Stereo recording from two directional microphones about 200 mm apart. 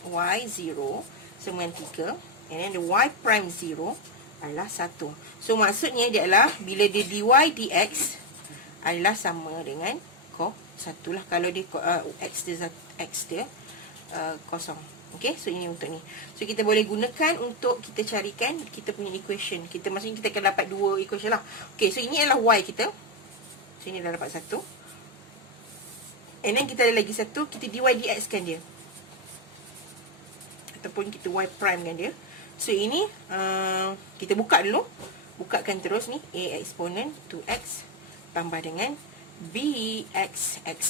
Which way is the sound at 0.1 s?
45° left (ahead or behind).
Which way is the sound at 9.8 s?
45° left (ahead or behind).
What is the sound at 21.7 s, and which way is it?
Speech, 45° left (ahead or behind).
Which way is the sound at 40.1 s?
40° left (ahead or behind).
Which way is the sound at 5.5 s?
45° left (ahead or behind).